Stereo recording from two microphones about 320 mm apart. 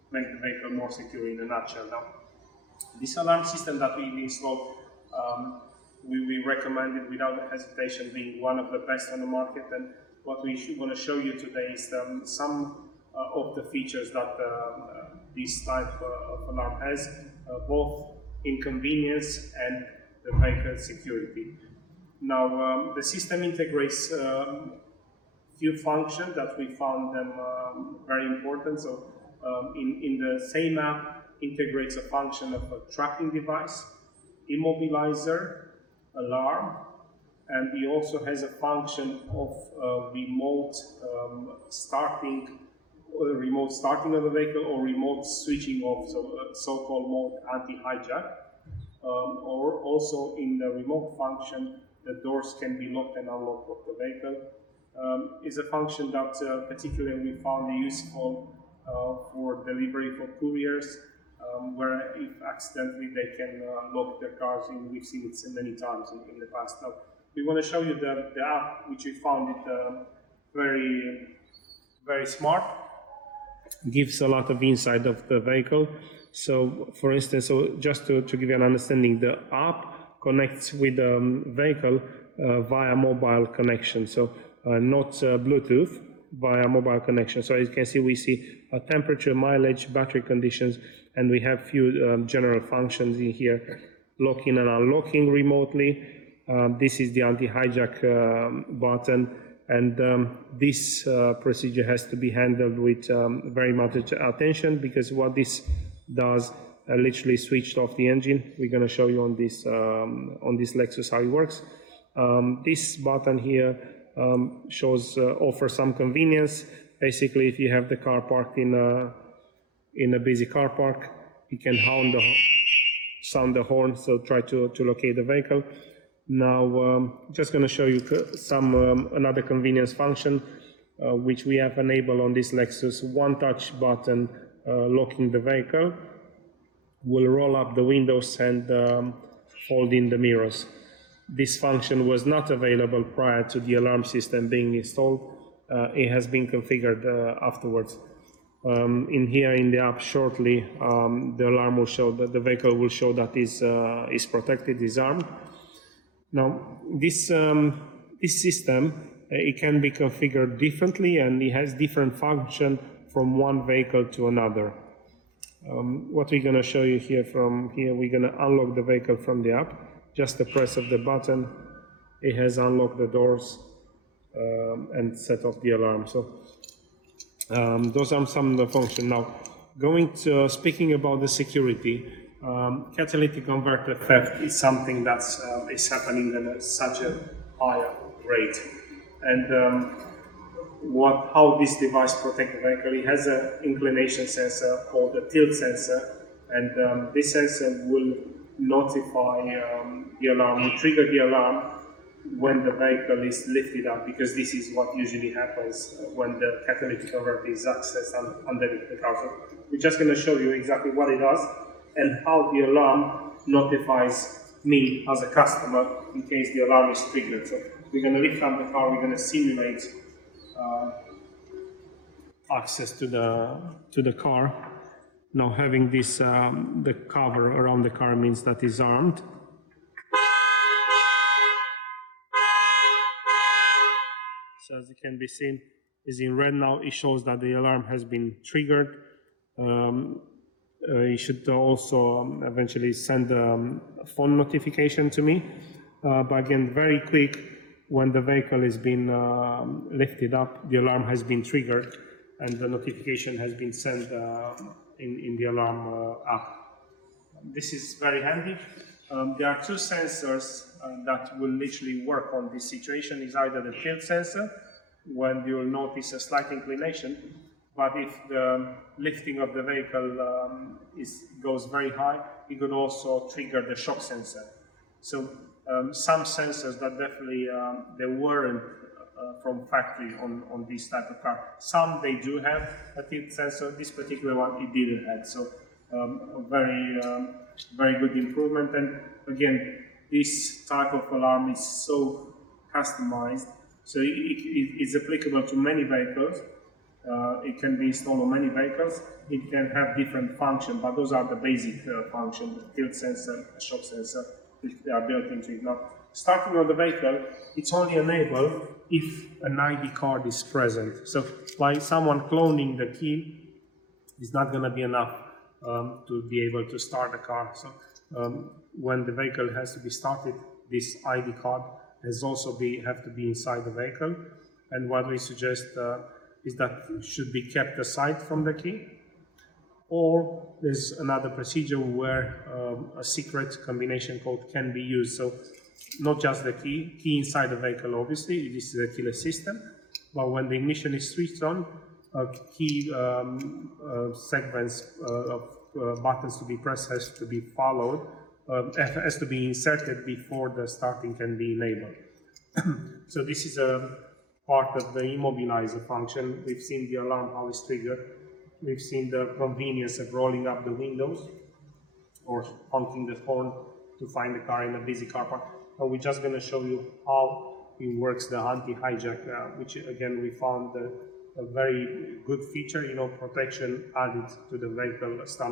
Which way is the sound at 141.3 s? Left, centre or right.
Right.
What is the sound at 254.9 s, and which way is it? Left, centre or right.
A man's voice, left.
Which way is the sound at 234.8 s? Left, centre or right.
Left.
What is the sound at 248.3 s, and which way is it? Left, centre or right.
A man's voice, left.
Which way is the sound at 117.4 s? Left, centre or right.
Right.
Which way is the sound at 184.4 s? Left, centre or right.
Centre.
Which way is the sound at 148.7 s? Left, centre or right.
Right.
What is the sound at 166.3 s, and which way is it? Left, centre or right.
A man's voice, right.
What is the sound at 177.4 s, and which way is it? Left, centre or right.
A man's voice, right.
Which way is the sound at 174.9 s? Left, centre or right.
Right.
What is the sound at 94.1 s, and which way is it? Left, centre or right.
A man's voice, right.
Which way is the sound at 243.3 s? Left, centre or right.
Left.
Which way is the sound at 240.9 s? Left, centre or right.
Left.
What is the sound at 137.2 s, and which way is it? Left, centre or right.
A man's voice, right.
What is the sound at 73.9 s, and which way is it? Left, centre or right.
Speech, right.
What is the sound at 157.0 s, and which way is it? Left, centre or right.
Speech, right.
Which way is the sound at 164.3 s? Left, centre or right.
Right.